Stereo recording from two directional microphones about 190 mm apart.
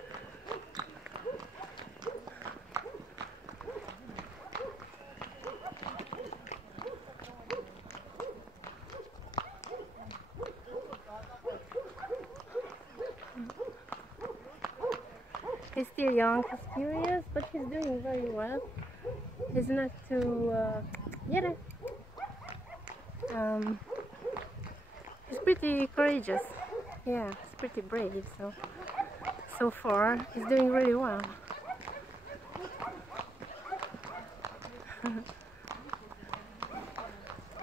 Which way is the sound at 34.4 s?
15° right (ahead or behind).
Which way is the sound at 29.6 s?
10° left (ahead or behind).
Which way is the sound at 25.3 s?
10° left (ahead or behind).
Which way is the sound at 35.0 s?
10° right (ahead or behind).